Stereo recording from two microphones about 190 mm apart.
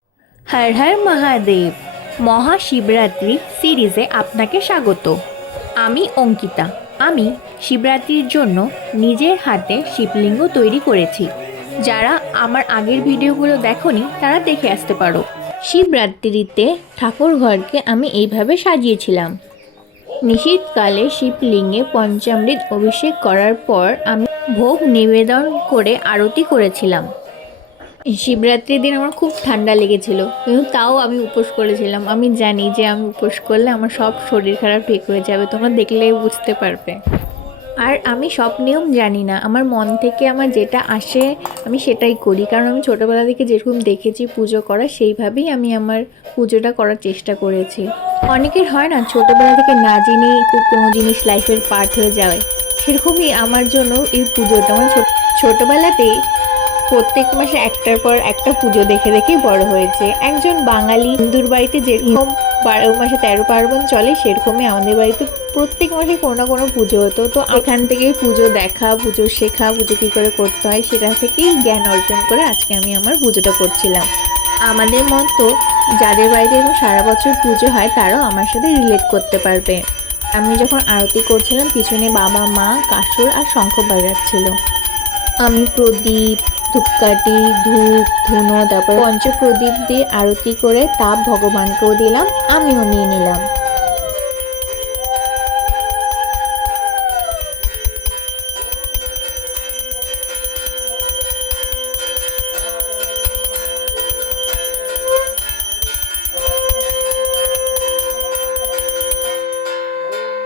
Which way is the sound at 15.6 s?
40° left (ahead or behind).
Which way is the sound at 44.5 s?
40° left (ahead or behind).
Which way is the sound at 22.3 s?
35° left (ahead or behind).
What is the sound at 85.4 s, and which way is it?
Speech, 25° left (ahead or behind).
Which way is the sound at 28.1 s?
40° left (ahead or behind).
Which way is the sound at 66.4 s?
35° left (ahead or behind).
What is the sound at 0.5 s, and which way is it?
A woman's voice, 55° left (ahead or behind).